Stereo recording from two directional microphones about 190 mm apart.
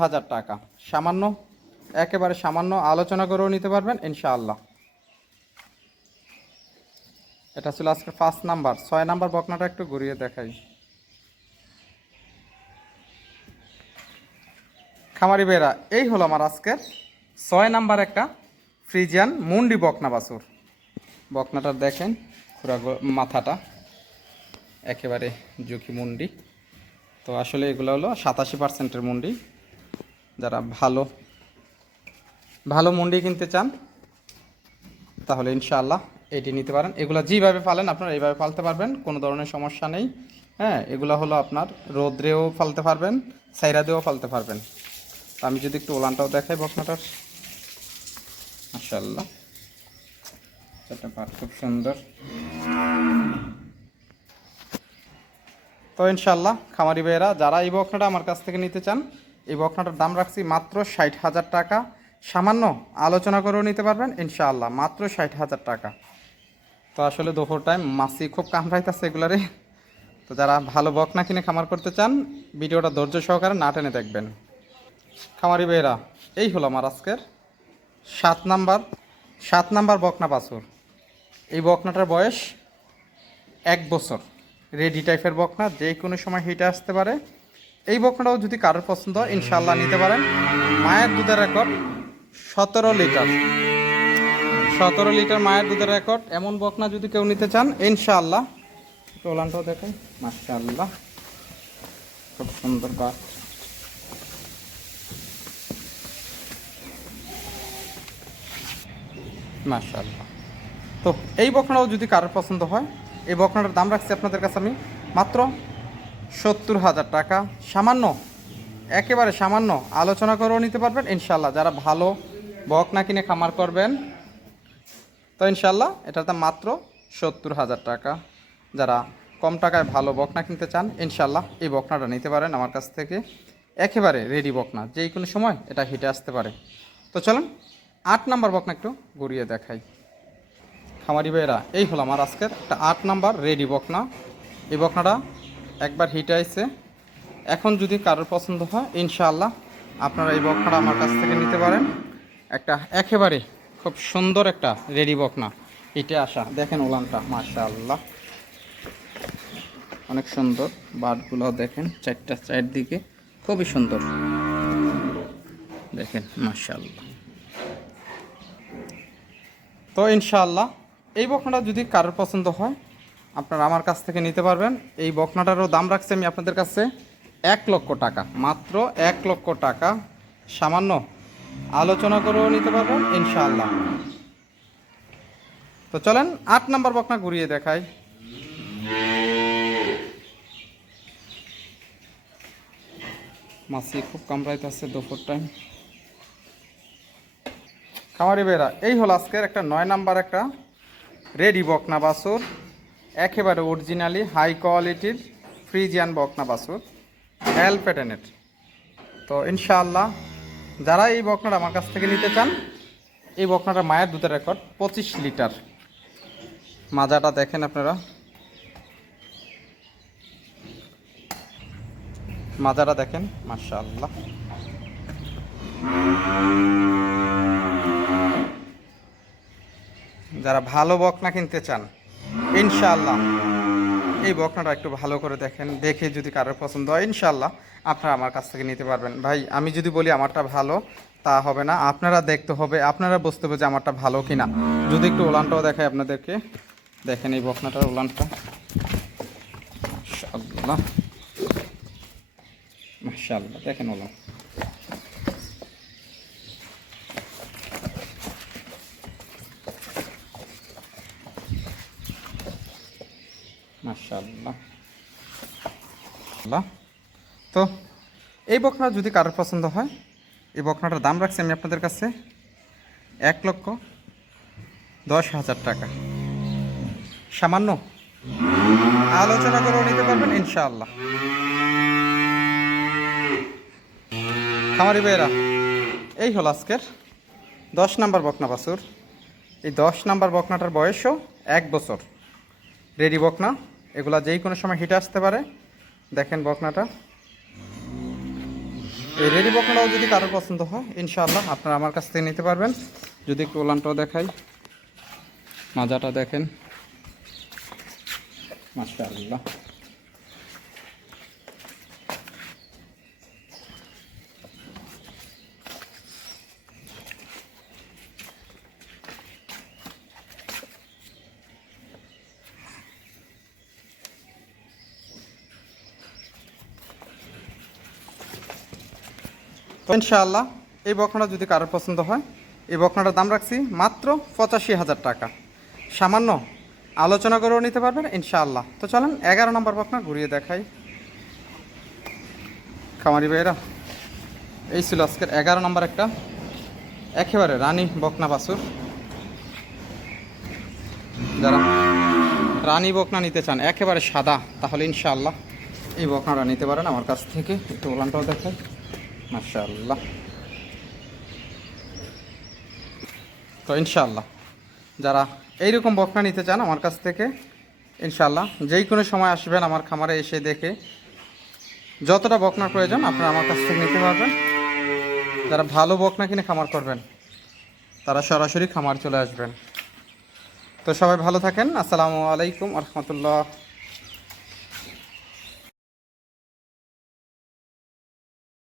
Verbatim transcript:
হাজার টাকা, সামান্য, একেবারে সামান্য আলোচনা করেও নিতে পারবেন ইনশাআল্লাহ। এটা ছিল আজকে ফার্স্ট নাম্বার। ছয় নাম্বার বকনাটা একটু ঘুরিয়ে দেখাই। খামারি বেরা, এই হলো আমার আজকের ছয় নাম্বার একটা ফ্রিজিয়ান মুন্ডি বকনা বাছুর। বকনাটা দেখেন, পুরা মাথাটা একেবারে ঝুঁকি মুন্ডি। তো আসলে এগুলো হলো সাতাশি পার্সেন্টের মুন্ডি। যারা ভালো ভালো মুন্ডি কিনতে চান তাহলে ইনশাআল্লাহ এটি নিতে পারেন। এগুলো যেভাবে পালেন আপনারা এইভাবে পালতে পারবেন, কোনো ধরনের সমস্যা নেই। হ্যাঁ, এগুলো হলো আপনার রোদ্রেও পালতে পারবেন, সাইরা দিয়েও পালতে পারবেন। আমি যদি একটু ওলানটাও দেখাই বকনাটার, মাশাআল্লাহ এটা খুব সুন্দর। তো ইনশাআল্লাহ খামারি ভাইয়েরা যারা এই বকনাটা আমার কাছ থেকে নিতে চান, এই বকনাটার দাম রাখছি মাত্র ষাট হাজার টাকা, সামান্য আলোচনা করেও নিতে পারবেন ইনশাআল্লাহ, মাত্র ষাট হাজার টাকা। তো আসলে দুপুর টাইম মাছি খুব কামড়াইতেছে এগুলারে। তো যারা ভালো বকনা কিনে খামার করতে চান ভিডিওটা ধৈর্য সহকারে না টেনে দেখবেন। খামারি ভাইয়েরা, এই হলো আমার আজকের সাত নাম্বার সাত নাম্বার বকনা বাছুর। এই বকনাটার বয়স এক বছর, রেডি টাইপের বকনা, যে কোনো সময় হিটে আসতে পারে। এই বকনাটাও যদি কারোর পছন্দ হয় ইনশাআল্লাহ নিতে পারেন। মায়ের দুধের রেকর্ড সতেরো লিটার সতেরো লিটার মায়ের দুধের রেকর্ড। এমন বকনা যদি কেউ নিতে চান ইনশাআল্লাহ, টোলানটাও দেখেন মাশাআল্লাহ খুব সুন্দর বাট। মাশাআল্লাহ। তো এই বকনাটাও যদি কারোর পছন্দ হয়, এই বকনাটার দাম রাখছি আপনাদের কাছে আমি মাত্র সত্তর হাজার টাকা, সামান্য, একেবারে সামান্য আলোচনা করেও নিতে পারবেন ইনশাআল্লাহ। যারা ভালো বকনা কিনে খামার করবেন তো ইনশাআল্লাহ এটার দাম মাত্র সত্তর হাজার টাকা। যারা কম টাকায় ভালো বকনা কিনতে চান ইনশাআল্লাহ এই বকনাটা নিতে পারেন আমার কাছ থেকে, একেবারে রেডি বকনা, যে কোনো সময় এটা হিটে আসতে পারে। তো চলুন আট নাম্বার বকনা একটু ঘুরিয়ে দেখাই। খামারি ভাইয়েরা, এই হলো আমার আজকের একটা আট নাম্বার রেডি বকনা। এই বকনাটা একবার হিটে আইছে, এখন যদি কারোর পছন্দ হয় ইনশাআল্লাহ আপনারা এই বকনাটা আমার কাছ থেকে নিতে পারেন। একটা একেবারে খুব সুন্দর একটা রেডি বকনা, হিটে আসা। দেখেন ওলানটা মাশাআল্লাহ অনেক সুন্দর, বাটগুলো দেখেন চারটা চারদিকে খুবই সুন্দর, দেখেন মাশাআল্লাহ। তো ইনশাআল্লাহ এই বকনাটা যদি কারোর পছন্দ হয় আপনারা আমার কাছ থেকে নিতে পারবেন। এই বকনাটারও দাম রাখছি আমি আপনাদের কাছে এক লক্ষ টাকা, মাত্র এক লক্ষ টাকা, সামান্য আলোচনা করেও নিতে পারবেন ইনশাআল্লাহ। তো চলেন আট নাম্বার বকনা ঘুরিয়ে দেখাই। মাছি খুব কামড়াইতেছে দুপুর টাইম। খামারি বেরা, এই হলো আজকের একটা নয় নাম্বার একটা রেডি বকনা বাছুর, একেবারে অরিজিনালি হাই কোয়ালিটির ফ্রিজিয়ান বকনা বাছুর, এল প্যাটার্নের। তো ইনশাআল্লাহ যারা এই বকনাটা আমার কাছ থেকে নিতে চান, এই বকনাটা মায়ের দুধের রেকর্ড পঁচিশ লিটার। মাজাটা দেখেন আপনারা, মাজাটা দেখেন মাশাআল্লাহ। যারা ভালো বকনা কিনতে চান ইনশাআল্লাহ এই বকনাটা একটু ভালো করে দেখেন, দেখে যদি কারোর পছন্দ হয় ইনশাআল্লাহ আপনারা আমার কাছ থেকে নিতে পারবেন। ভাই আমি যদি বলি আমারটা ভালো তা হবে না, আপনারা দেখতে হবে, আপনারা বুঝতে হবে যে আমারটা ভালো কিনা। যদি একটু ওলানটাও দেখায় আপনাদেরকে, দেখেন এই বকনাটার ওলানটা মাশাআল্লাহ মাশাআল্লাহ, দেখেন ওলান। মাশাআল্লাহ। তো এই বকনা যদি কারোর পছন্দ হয়, এই বকনাটার দাম রাখছি আমি আপনাদের কাছে এক লক্ষ দশ হাজার টাকা। সামান্য আলোচনা করেও নিতে পারবেন ইনশাআল্লাহ। খামারি ভাইয়েরা, এই হলো আজকের দশ নাম্বার বকনা বাছুর। এই দশ নাম্বার বকনাটার বয়সও এক বছর, রেডি বকনা। এগুলা যেই কোনো সময় হিটে আসতে পারে। দেখেন বকনাটা, এই রেডি বকনাটাও যদি কারোর পছন্দ হয় ইনশাআল্লাহ আপনারা আমার কাছ থেকে নিতে পারবেন। যদি একটু ওলানটাও দেখাই, মাজাটা দেখেন মাশাআল্লাহ। তো ইনশাআল্লাহ এই বকনাটা যদি কারোর পছন্দ হয়, এই বকনাটার দাম রাখছি মাত্র পঁচাশি হাজার টাকা। সামান্য আলোচনা করেও নিতে পারবেন ইনশাআল্লাহ। তো চলেন এগারো নম্বর বকনা ঘুরিয়ে দেখাই খামারি ভাইয়েরা। এই ছিল আজকের এগারো নম্বর একটা একেবারে রানী বকনা বাছুর। যারা রানী বকনা নিতে চান একেবারে সাদা, তাহলে ইনশাআল্লাহ এই বকনাটা নিতে পারেন আমার কাছ থেকে। একটু ওলানটাও দেখাই মাশাআল্লাহ। তো ইনশাআল্লাহ যারা এইরকম বকনা নিতে চান আমার কাছ থেকে ইনশাআল্লাহ যেই কোনো সময় আসবেন আমার খামারে এসে দেখে যতটা বকনার প্রয়োজন আপনারা আমার কাছ থেকে নিতে পারবেন। যারা ভালো বকনা কিনে খামার করবেন তারা সরাসরি খামার চলে আসবেন। তো সবাই ভালো থাকেন। আসসালামু আলাইকুম ওয়া রাহমাতুল্লাহ।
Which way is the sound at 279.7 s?
15° right (ahead or behind).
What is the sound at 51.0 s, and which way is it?
Speech, 15° right (ahead or behind).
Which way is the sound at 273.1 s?
5° right (ahead or behind).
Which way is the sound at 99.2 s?
10° right (ahead or behind).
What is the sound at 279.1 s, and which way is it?
Speech, centre (ahead or behind).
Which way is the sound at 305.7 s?
25° left (ahead or behind).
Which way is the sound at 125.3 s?
5° left (ahead or behind).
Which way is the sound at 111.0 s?
Centre (ahead or behind).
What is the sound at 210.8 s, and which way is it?
A man's voice, 10° left (ahead or behind).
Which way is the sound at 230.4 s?
Centre (ahead or behind).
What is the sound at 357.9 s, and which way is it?
Speech, 15° right (ahead or behind).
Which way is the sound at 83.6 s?
Centre (ahead or behind).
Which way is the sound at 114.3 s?
5° left (ahead or behind).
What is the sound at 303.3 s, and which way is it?
Speech, 5° left (ahead or behind).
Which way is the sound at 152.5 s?
10° left (ahead or behind).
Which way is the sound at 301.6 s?
10° left (ahead or behind).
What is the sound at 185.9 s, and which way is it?
Speech, 5° left (ahead or behind).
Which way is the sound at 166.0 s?
5° left (ahead or behind).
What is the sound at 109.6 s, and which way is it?
Speech, centre (ahead or behind).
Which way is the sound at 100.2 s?
25° right (ahead or behind).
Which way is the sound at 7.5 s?
Centre (ahead or behind).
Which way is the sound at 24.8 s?
Centre (ahead or behind).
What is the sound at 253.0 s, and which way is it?
Speech, 10° right (ahead or behind).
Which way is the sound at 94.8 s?
10° left (ahead or behind).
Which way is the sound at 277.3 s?
5° right (ahead or behind).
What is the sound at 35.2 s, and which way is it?
Speech, 5° left (ahead or behind).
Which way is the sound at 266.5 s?
5° right (ahead or behind).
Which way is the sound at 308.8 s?
30° right (ahead or behind).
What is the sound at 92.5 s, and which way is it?
A man's voice, 15° left (ahead or behind).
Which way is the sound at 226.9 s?
30° right (ahead or behind).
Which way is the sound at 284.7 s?
Centre (ahead or behind).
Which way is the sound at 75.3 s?
Centre (ahead or behind).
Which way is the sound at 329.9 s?
5° left (ahead or behind).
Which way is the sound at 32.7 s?
20° left (ahead or behind).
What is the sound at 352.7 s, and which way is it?
Speech, 10° left (ahead or behind).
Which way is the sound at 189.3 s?
30° left (ahead or behind).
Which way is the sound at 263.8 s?
25° right (ahead or behind).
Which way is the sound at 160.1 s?
5° right (ahead or behind).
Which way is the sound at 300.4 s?
15° left (ahead or behind).